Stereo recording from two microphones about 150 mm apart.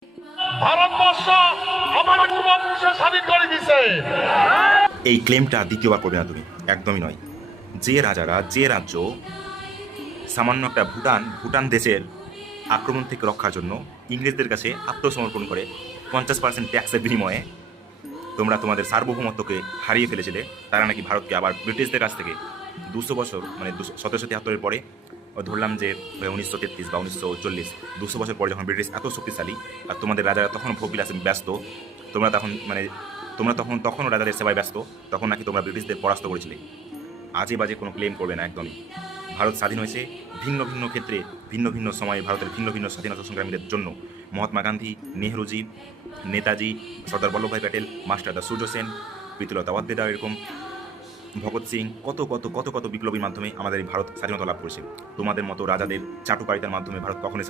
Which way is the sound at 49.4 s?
15° right (ahead or behind).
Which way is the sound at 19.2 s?
10° right (ahead or behind).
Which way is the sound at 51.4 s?
15° right (ahead or behind).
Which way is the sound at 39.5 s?
30° right (ahead or behind).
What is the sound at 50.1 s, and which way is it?
Speech, 5° right (ahead or behind).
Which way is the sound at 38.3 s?
10° right (ahead or behind).